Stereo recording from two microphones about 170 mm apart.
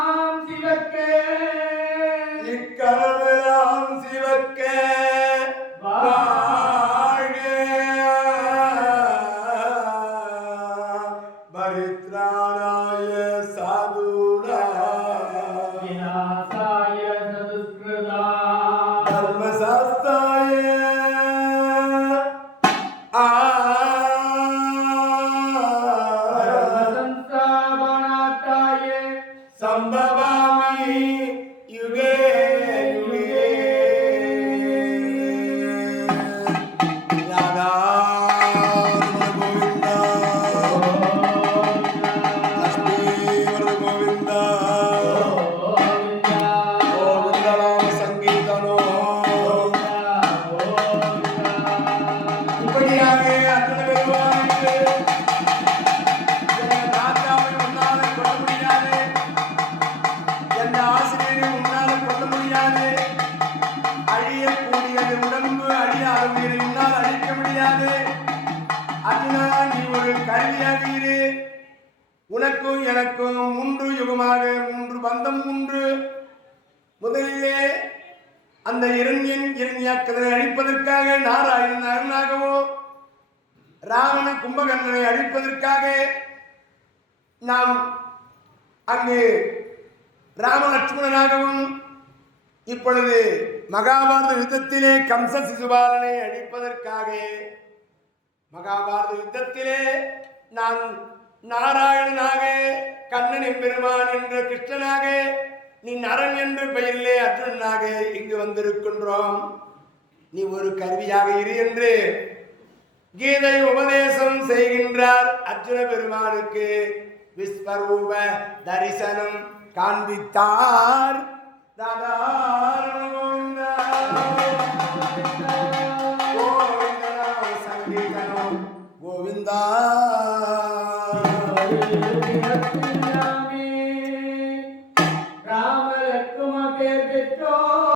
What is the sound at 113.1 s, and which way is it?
Mantra, 5° right (ahead or behind).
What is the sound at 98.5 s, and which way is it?
Mantra, 5° right (ahead or behind).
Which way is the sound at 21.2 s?
15° right (ahead or behind).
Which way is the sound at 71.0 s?
20° right (ahead or behind).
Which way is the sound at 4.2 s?
5° right (ahead or behind).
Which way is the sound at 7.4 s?
5° right (ahead or behind).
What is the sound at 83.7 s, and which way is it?
A man's voice, 20° right (ahead or behind).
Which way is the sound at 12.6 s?
5° right (ahead or behind).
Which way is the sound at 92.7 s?
20° right (ahead or behind).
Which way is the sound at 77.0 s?
20° right (ahead or behind).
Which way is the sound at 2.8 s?
5° right (ahead or behind).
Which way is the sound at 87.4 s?
20° right (ahead or behind).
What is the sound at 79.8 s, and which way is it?
A man's voice, 20° right (ahead or behind).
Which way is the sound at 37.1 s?
10° right (ahead or behind).